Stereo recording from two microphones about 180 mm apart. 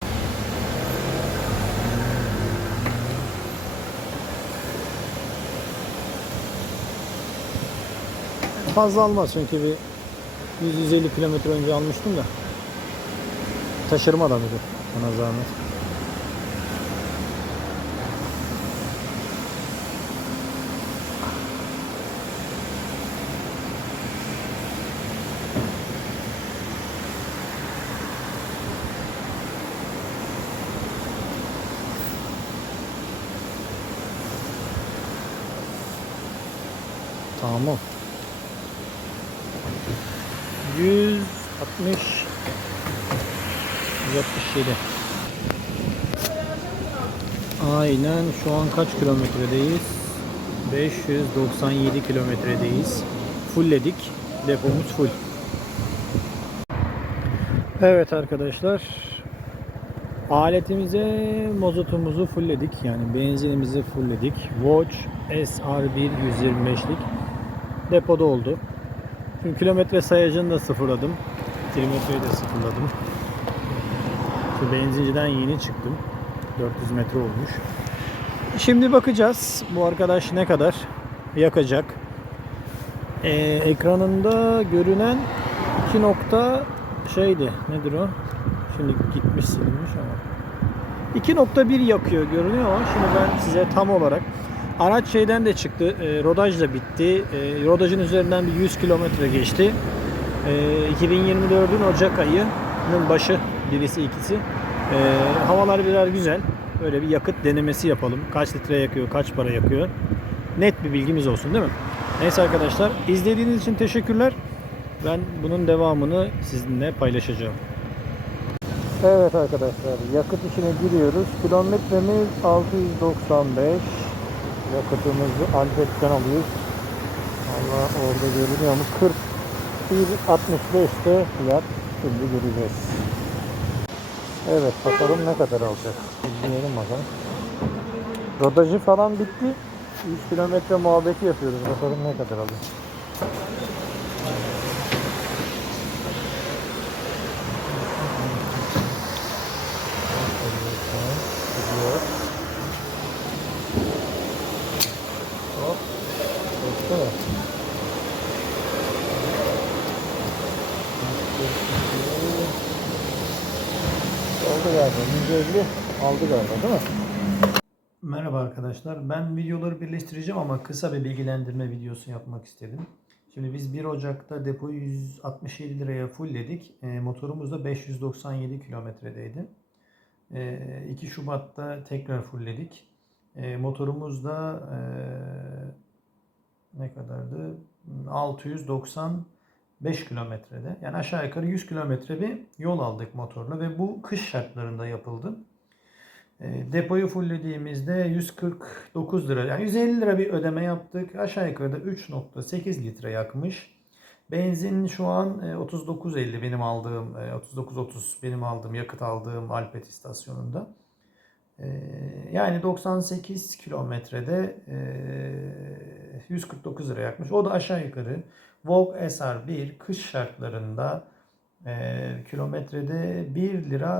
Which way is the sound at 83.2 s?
15° right (ahead or behind).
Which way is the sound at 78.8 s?
Centre (ahead or behind).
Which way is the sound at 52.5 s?
Centre (ahead or behind).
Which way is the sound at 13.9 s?
20° right (ahead or behind).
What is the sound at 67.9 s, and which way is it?
Speech, 15° right (ahead or behind).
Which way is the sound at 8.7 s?
20° right (ahead or behind).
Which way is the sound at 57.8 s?
10° right (ahead or behind).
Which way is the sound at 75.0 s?
15° right (ahead or behind).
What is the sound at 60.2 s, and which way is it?
Speech, 10° right (ahead or behind).